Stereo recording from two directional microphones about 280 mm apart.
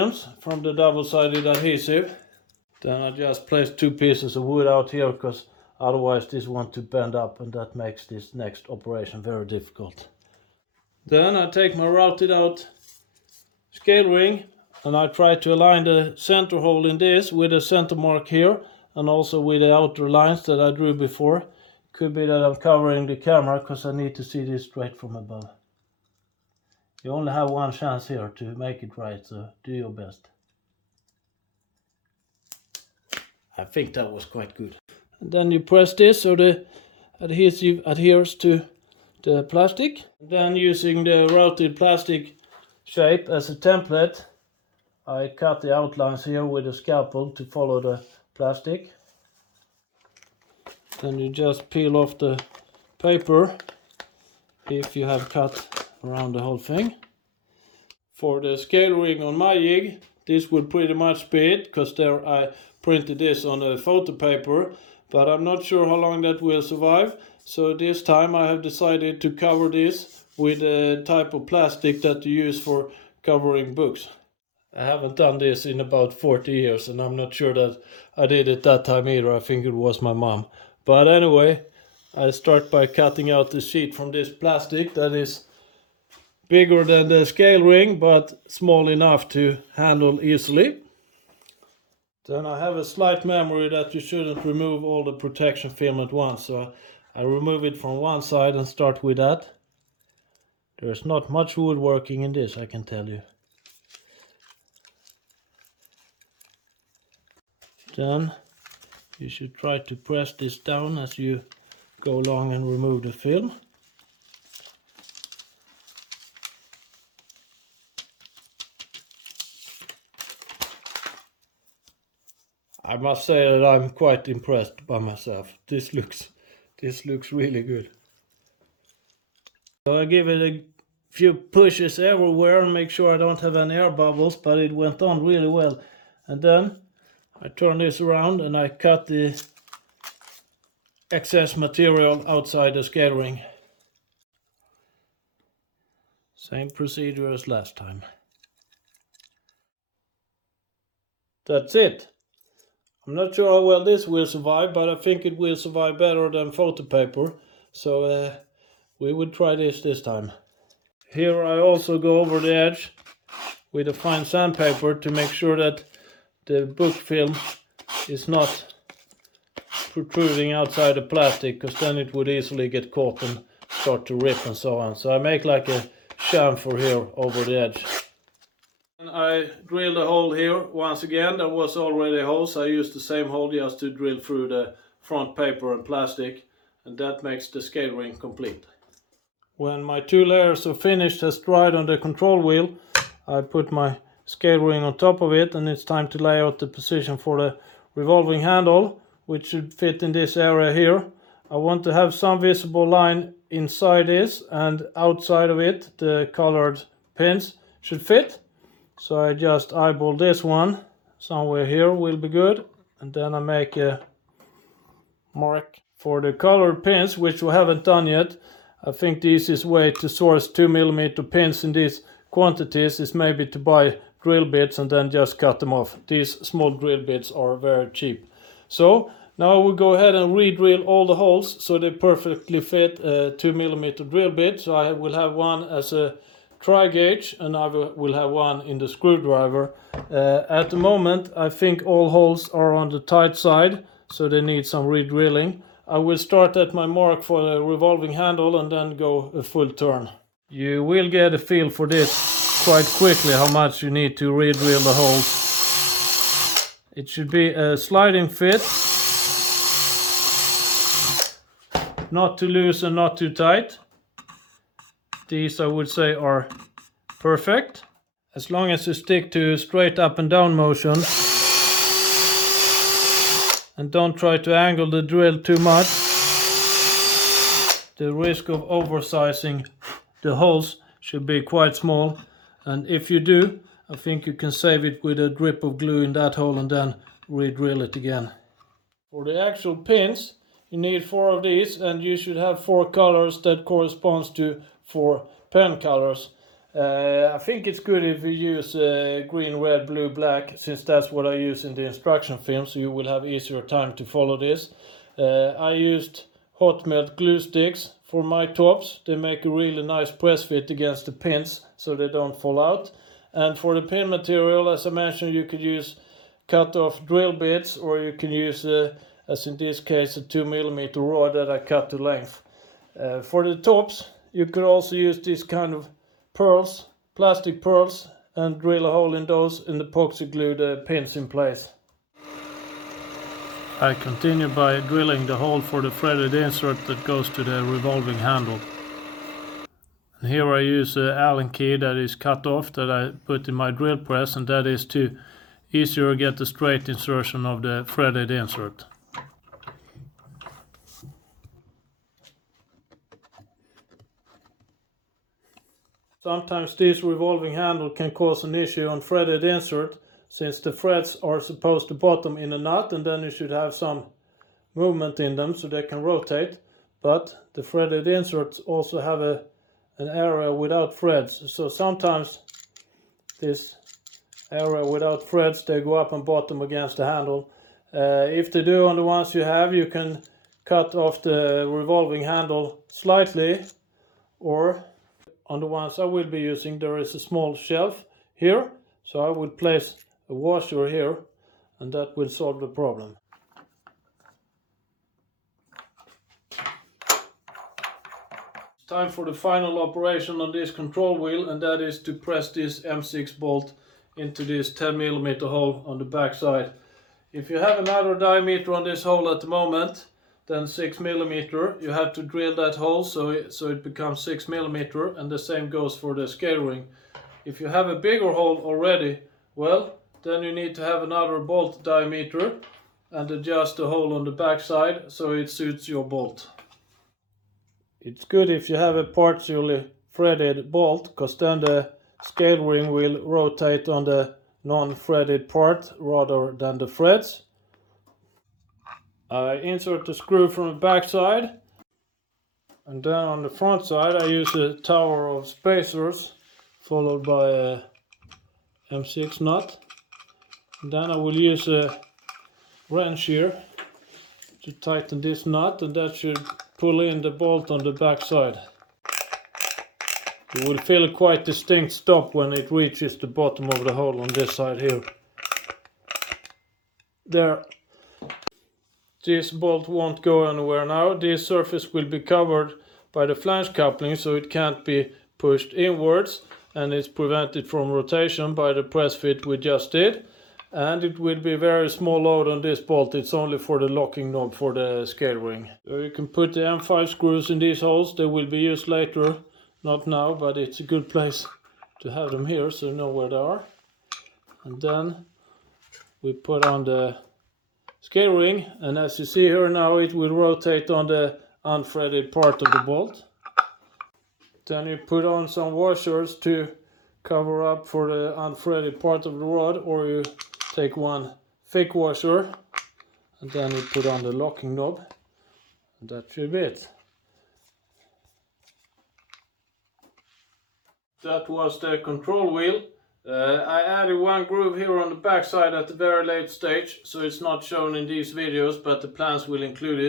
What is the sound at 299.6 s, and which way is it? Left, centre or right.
Speech, centre.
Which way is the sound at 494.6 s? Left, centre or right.
Centre.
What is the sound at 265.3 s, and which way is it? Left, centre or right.
Speech, centre.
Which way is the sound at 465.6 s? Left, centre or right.
Centre.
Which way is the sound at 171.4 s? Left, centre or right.
Centre.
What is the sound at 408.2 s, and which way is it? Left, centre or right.
Speech, centre.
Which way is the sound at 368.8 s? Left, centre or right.
Centre.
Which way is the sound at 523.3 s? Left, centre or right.
Centre.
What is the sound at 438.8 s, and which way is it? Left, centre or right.
Speech, centre.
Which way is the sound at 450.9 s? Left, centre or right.
Centre.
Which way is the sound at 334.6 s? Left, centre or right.
Centre.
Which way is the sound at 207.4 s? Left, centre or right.
Centre.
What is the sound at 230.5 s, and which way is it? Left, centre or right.
Speech, centre.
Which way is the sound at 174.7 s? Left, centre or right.
Centre.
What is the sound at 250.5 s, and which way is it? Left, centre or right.
Speech, centre.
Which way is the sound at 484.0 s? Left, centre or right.
Centre.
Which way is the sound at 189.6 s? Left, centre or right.
Left.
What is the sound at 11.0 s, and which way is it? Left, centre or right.
Speech, left.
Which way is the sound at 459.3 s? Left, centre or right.
Centre.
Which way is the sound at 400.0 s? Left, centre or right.
Centre.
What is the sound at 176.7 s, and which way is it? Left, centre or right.
Rub, right.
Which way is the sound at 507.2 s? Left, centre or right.
Centre.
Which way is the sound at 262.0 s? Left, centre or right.
Centre.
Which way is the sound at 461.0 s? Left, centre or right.
Centre.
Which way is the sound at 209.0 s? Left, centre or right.
Centre.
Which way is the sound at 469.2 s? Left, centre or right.
Centre.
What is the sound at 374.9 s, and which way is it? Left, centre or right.
Speech, centre.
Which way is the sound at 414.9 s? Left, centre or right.
Centre.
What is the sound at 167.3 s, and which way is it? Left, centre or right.
Filing, centre.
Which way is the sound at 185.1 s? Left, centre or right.
Centre.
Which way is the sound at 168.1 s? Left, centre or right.
Centre.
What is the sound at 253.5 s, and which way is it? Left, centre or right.
Speech, centre.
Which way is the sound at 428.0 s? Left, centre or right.
Centre.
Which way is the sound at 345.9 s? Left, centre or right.
Centre.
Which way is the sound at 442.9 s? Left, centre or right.
Centre.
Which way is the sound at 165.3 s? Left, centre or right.
Centre.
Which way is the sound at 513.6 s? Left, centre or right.
Centre.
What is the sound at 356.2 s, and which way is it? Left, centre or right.
Speech, centre.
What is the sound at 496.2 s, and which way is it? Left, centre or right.
Speech, centre.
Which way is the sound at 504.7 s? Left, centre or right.
Centre.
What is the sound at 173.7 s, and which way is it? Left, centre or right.
Rub, centre.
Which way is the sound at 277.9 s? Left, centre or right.
Centre.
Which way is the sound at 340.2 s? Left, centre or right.
Centre.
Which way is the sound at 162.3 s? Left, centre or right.
Centre.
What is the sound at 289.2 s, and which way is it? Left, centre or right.
Speech, centre.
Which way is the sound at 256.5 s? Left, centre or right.
Centre.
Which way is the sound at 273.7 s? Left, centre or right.
Centre.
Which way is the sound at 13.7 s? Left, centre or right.
Left.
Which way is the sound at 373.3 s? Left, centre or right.
Centre.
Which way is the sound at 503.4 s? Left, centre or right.
Centre.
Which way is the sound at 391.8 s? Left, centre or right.
Centre.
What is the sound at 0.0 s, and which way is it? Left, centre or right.
Speech, centre.